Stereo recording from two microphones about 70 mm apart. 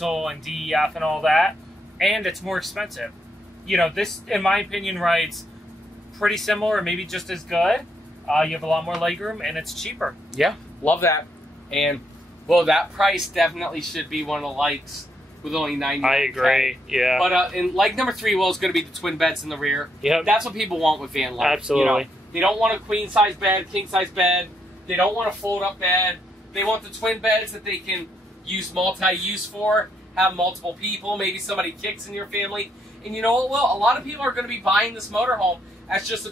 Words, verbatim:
and D E F and all that, and it's more expensive. You know, this, in my opinion, rides pretty similar or maybe just as good. Uh, you have a lot more legroom, and it's cheaper. Yeah, love that. And, well, that price definitely should be one of the likes with only ninety. I agree, yeah. But uh, in like number three, well, it's going to be the twin beds in the rear. Yep. That's what people want with van life. Absolutely. You know, they don't want a queen-size bed, king-size bed. They don't want a fold-up bed. They want the twin beds that they can use multi-use for, have multiple people, maybe somebody kicks in your family. And you know what, Will? A lot of people are going to be buying this motorhome as just a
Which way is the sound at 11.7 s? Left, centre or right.
Centre.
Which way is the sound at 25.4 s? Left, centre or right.
Right.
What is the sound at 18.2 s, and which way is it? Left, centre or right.
Speech, centre.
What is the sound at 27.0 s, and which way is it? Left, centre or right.
Speech, centre.